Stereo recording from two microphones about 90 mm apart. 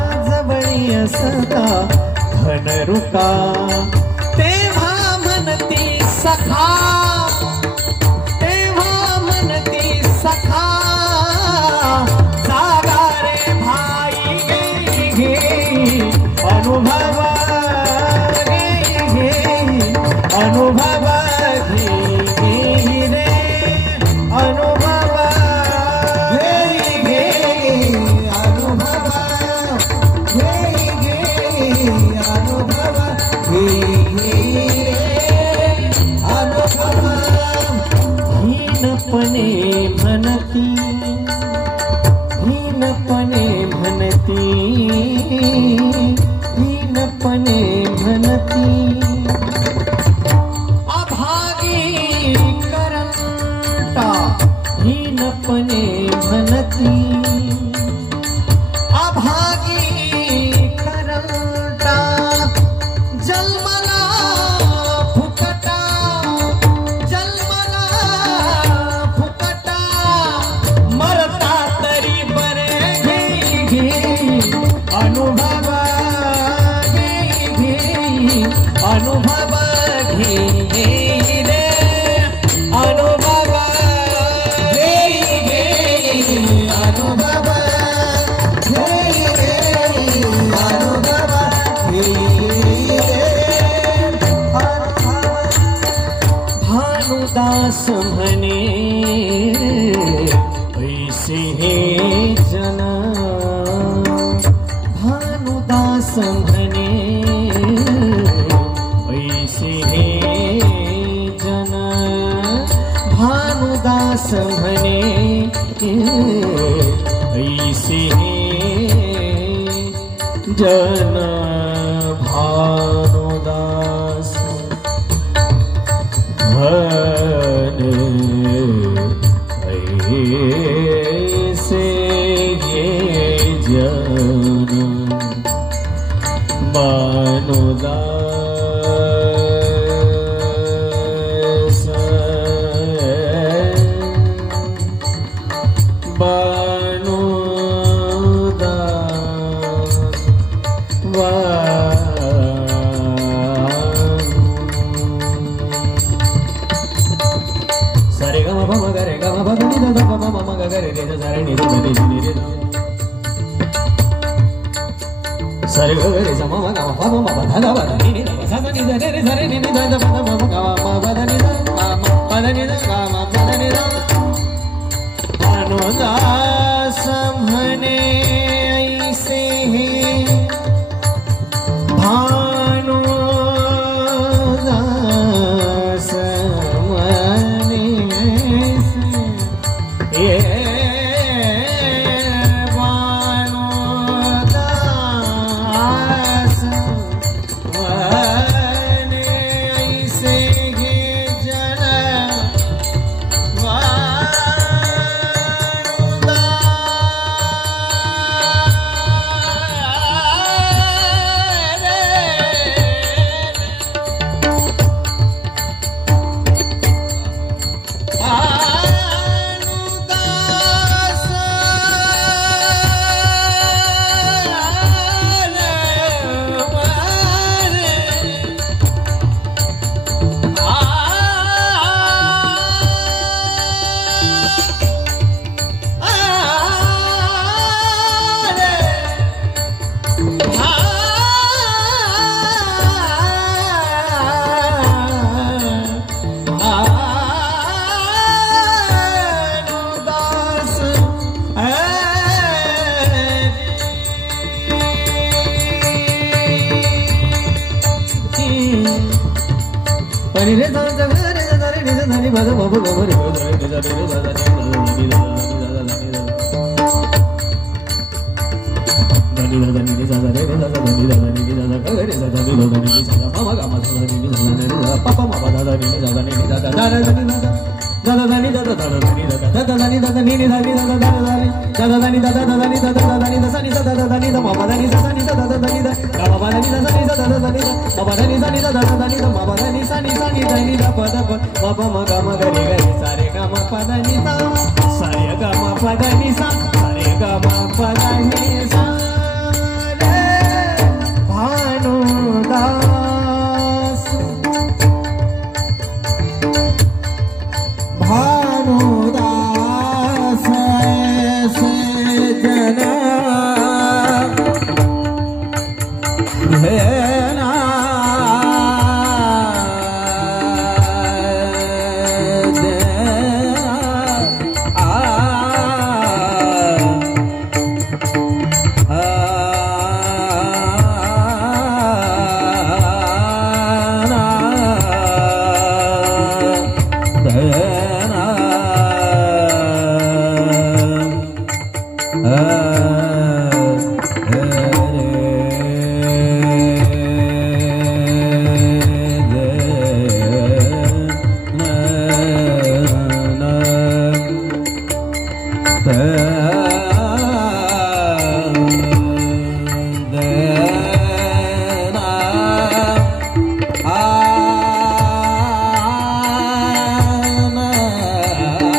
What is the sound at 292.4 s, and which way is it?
Music, 45° right (ahead or behind).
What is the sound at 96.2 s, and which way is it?
Music, 65° right (ahead or behind).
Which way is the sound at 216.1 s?
60° right (ahead or behind).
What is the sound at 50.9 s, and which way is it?
Music, 80° right.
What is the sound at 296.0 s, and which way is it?
Music, 40° right (ahead or behind).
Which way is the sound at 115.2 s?
55° right (ahead or behind).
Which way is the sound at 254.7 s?
45° right (ahead or behind).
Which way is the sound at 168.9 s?
90° right.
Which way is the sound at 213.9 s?
75° right (ahead or behind).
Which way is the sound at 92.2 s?
45° right (ahead or behind).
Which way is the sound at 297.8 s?
5° left (ahead or behind).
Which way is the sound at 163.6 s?
55° right (ahead or behind).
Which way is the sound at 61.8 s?
35° right (ahead or behind).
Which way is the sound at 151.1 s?
45° right (ahead or behind).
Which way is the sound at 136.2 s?
55° right (ahead or behind).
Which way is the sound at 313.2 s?
20° left (ahead or behind).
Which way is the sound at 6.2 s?
65° right (ahead or behind).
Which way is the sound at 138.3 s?
50° right (ahead or behind).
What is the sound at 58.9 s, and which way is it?
Music, 50° right (ahead or behind).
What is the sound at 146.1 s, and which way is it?
Music, 50° right (ahead or behind).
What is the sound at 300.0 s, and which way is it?
Music, 40° right (ahead or behind).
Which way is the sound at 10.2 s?
50° right (ahead or behind).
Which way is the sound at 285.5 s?
40° right (ahead or behind).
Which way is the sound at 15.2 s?
35° right (ahead or behind).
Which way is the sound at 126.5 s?
40° right (ahead or behind).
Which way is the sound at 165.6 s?
45° right (ahead or behind).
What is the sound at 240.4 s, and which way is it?
Music, 65° right (ahead or behind).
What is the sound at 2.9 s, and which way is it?
Music, 35° right (ahead or behind).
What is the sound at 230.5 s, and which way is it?
Music, 75° right (ahead or behind).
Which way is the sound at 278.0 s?
40° right (ahead or behind).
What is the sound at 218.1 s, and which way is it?
Music, 50° right (ahead or behind).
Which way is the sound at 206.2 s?
50° right (ahead or behind).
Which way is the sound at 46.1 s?
45° right (ahead or behind).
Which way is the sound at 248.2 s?
40° right (ahead or behind).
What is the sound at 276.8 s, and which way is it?
Music, 40° right (ahead or behind).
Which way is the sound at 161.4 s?
55° right (ahead or behind).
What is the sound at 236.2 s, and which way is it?
Music, 75° right (ahead or behind).